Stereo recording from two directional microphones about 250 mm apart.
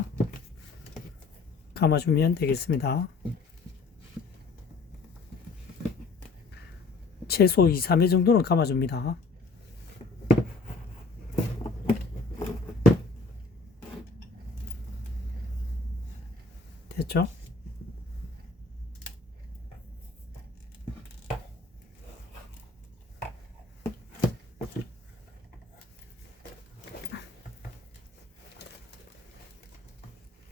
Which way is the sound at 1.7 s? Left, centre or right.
Left.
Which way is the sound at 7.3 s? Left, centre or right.
Left.